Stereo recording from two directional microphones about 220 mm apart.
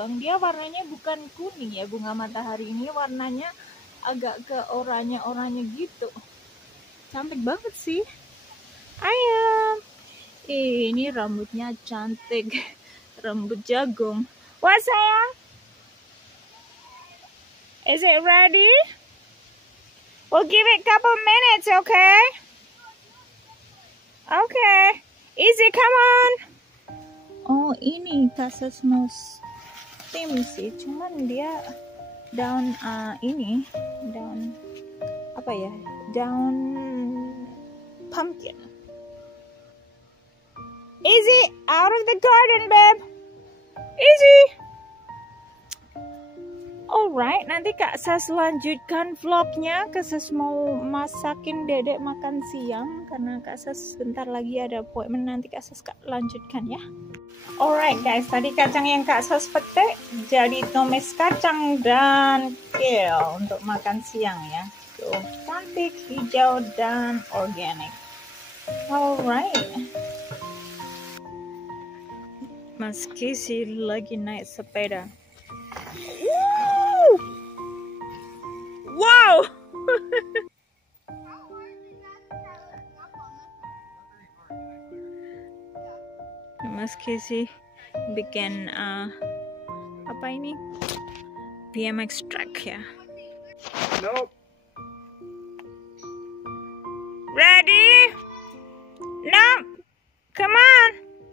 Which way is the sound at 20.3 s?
Centre (ahead or behind).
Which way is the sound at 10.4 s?
5° right (ahead or behind).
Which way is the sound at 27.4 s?
20° right (ahead or behind).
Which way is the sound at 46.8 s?
5° right (ahead or behind).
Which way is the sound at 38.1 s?
15° left (ahead or behind).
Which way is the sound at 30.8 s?
10° left (ahead or behind).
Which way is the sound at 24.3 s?
10° right (ahead or behind).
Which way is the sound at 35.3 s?
10° left (ahead or behind).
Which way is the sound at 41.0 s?
20° left (ahead or behind).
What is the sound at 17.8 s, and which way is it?
A woman's voice, 20° right (ahead or behind).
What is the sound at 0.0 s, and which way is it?
A woman's voice, 25° left (ahead or behind).